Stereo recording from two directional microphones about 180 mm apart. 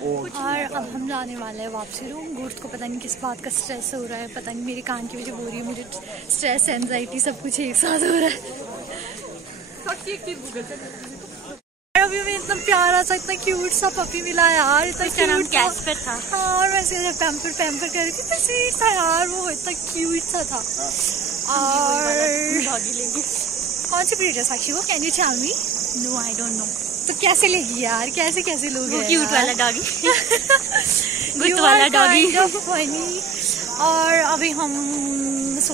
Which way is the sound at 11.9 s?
5° right (ahead or behind).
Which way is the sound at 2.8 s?
15° right (ahead or behind).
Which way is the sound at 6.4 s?
40° right (ahead or behind).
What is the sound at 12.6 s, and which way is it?
Speech, 15° right (ahead or behind).